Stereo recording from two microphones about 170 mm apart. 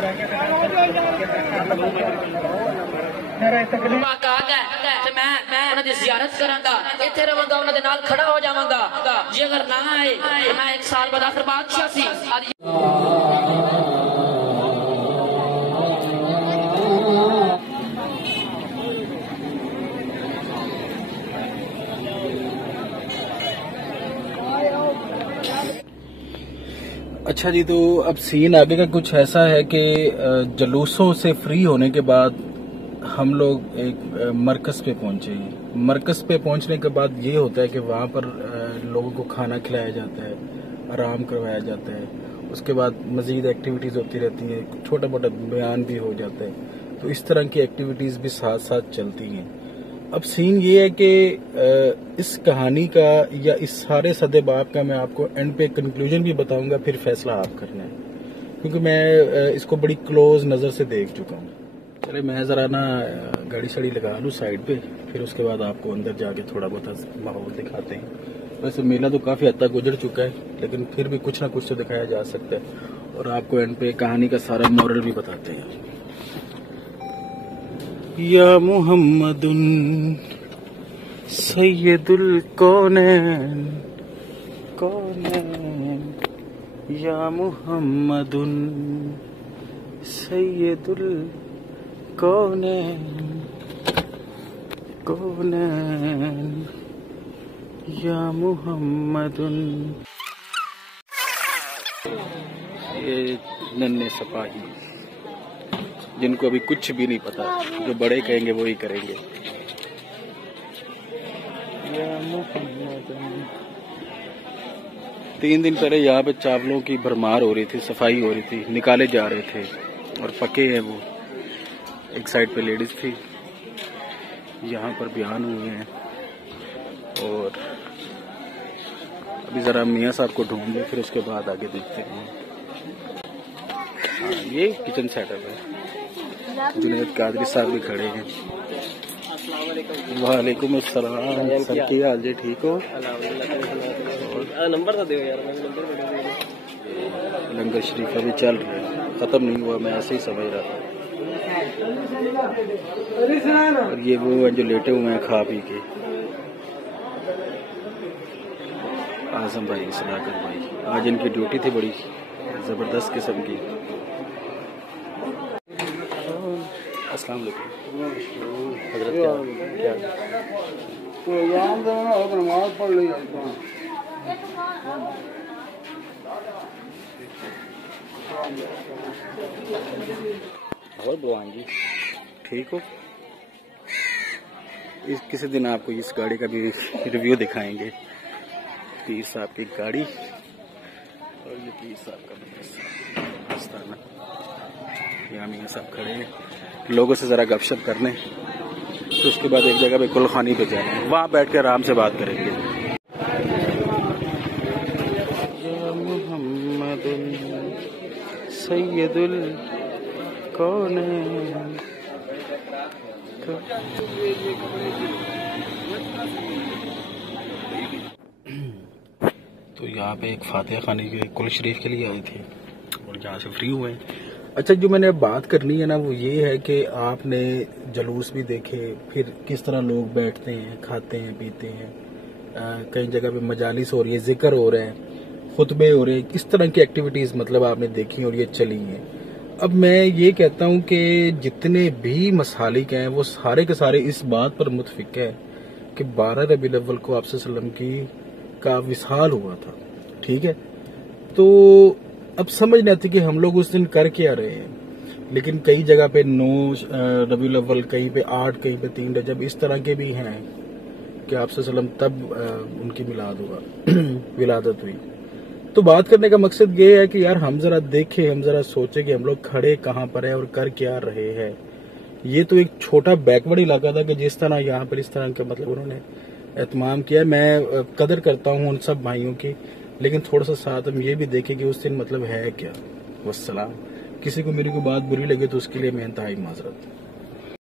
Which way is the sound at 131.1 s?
25° right (ahead or behind).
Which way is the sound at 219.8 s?
30° left (ahead or behind).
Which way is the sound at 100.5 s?
Centre (ahead or behind).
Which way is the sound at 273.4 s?
30° right (ahead or behind).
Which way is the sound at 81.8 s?
15° right (ahead or behind).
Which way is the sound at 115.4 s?
Centre (ahead or behind).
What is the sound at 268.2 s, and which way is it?
A man's voice, 15° right (ahead or behind).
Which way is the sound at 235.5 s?
40° right (ahead or behind).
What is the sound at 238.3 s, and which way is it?
A man's voice, 90° right.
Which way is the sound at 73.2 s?
20° right (ahead or behind).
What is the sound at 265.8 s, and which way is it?
Speech, 20° right (ahead or behind).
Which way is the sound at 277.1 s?
20° right (ahead or behind).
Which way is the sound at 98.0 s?
10° right (ahead or behind).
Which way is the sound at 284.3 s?
35° right (ahead or behind).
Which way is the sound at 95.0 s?
20° right (ahead or behind).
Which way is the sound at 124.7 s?
5° right (ahead or behind).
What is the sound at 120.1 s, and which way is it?
Speech, 20° right (ahead or behind).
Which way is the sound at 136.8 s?
20° right (ahead or behind).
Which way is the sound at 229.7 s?
30° right (ahead or behind).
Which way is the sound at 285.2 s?
25° right (ahead or behind).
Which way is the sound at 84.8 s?
35° right (ahead or behind).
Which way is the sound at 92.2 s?
15° right (ahead or behind).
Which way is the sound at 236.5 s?
70° right (ahead or behind).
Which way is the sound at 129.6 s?
15° right (ahead or behind).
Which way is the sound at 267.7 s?
15° left (ahead or behind).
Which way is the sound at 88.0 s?
Centre (ahead or behind).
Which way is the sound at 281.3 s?
25° right (ahead or behind).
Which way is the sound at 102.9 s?
10° right (ahead or behind).